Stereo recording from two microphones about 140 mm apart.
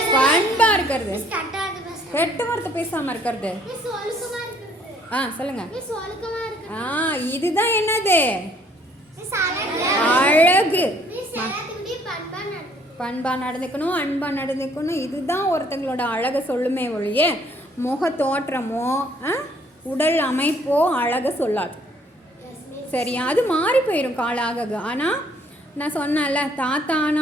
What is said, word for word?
பண்பா இருக்கிறது, கெட்ட வார்த்தை பேசாம இருக்கிறது. ஆ சொல்லுங்க. ஆ இதுதான் என்னது? அழகு. பண்பா நடந்துக்கணும், அன்பா நடந்துக்கணும். இதுதான் ஒருத்தங்களோட அழகை சொல்லுமே ஒழிய முக தோற்றமோ உடல் அமைப்போ அழகை சொல்லாது. சரியா? அது மாறி போயிடும் காலாக. ஆனால் நான் சொன்னேன்ல, தாத்தானா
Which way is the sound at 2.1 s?
15° left (ahead or behind).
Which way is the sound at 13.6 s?
10° left (ahead or behind).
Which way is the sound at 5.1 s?
10° left (ahead or behind).